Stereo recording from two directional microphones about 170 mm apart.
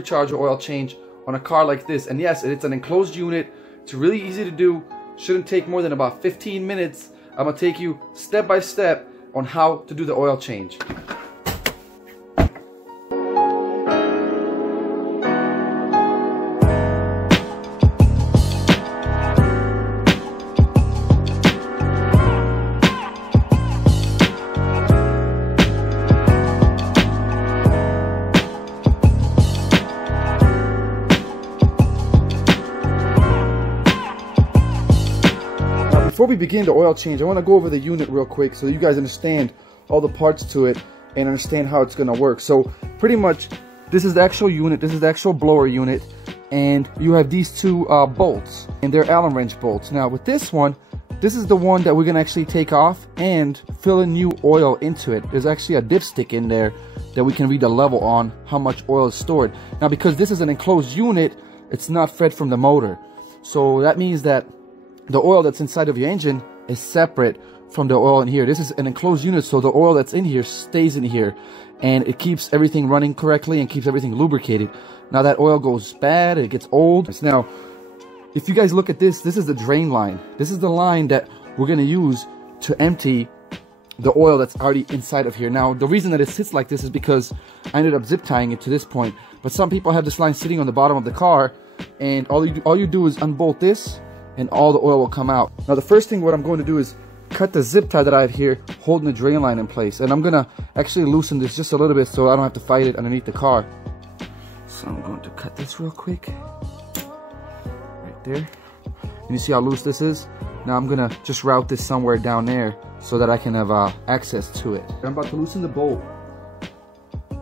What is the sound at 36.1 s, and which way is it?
Speech, 20° right (ahead or behind).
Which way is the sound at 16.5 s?
Centre (ahead or behind).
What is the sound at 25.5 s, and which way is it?
Music, centre (ahead or behind).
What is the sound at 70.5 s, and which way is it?
Speech, 30° right (ahead or behind).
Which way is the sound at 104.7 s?
10° right (ahead or behind).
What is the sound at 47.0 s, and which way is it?
Speech, 20° right (ahead or behind).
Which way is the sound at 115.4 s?
15° left (ahead or behind).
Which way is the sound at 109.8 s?
20° right (ahead or behind).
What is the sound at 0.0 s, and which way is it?
Speech, centre (ahead or behind).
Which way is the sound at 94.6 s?
25° right (ahead or behind).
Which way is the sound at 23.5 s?
Centre (ahead or behind).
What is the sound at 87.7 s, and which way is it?
Speech, 30° right (ahead or behind).